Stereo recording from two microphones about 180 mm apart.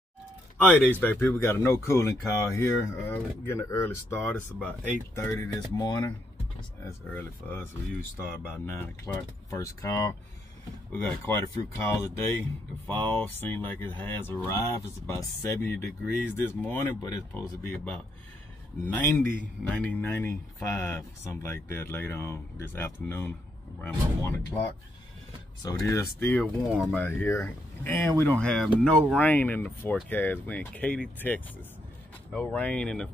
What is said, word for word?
All right, H-Back people, we got a no cooling call here. Uh, we're getting an early start. It's about eight thirty this morning. That's early for us. We usually start about nine o'clock. First call. We got quite a few calls a day. The fall seems like it has arrived. It's about seventy degrees this morning, but it's supposed to be about ninety, ninety, ninety-five, something like that later on this afternoon, around about one o'clock. So it is still warm out here, and we don't have no rain in the forecast. We're in Katy, Texas. No rain in the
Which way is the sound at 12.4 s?
10° left (ahead or behind).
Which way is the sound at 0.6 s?
10° left (ahead or behind).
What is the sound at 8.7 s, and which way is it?
Speech, 20° left (ahead or behind).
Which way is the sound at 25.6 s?
20° left (ahead or behind).